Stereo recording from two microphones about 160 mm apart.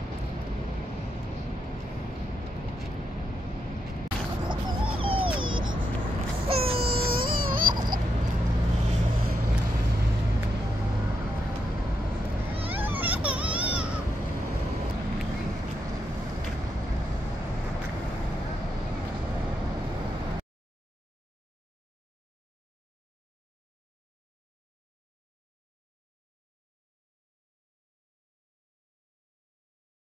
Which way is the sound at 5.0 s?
35° right (ahead or behind).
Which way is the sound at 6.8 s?
75° right (ahead or behind).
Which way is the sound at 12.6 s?
10° right (ahead or behind).